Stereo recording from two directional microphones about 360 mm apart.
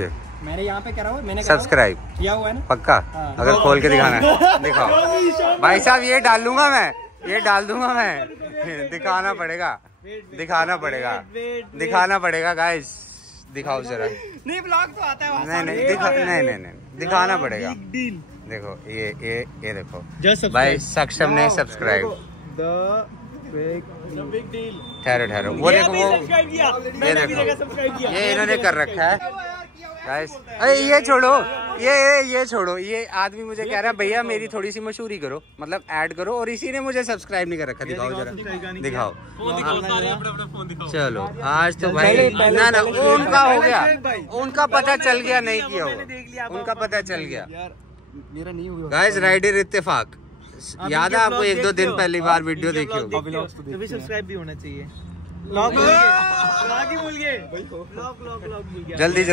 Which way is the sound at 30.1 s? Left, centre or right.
Centre.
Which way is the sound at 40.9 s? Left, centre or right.
Centre.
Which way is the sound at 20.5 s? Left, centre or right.
Centre.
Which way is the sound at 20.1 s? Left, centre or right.
Centre.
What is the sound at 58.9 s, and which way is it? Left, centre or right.
Speech, centre.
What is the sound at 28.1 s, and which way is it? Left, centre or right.
Speech, centre.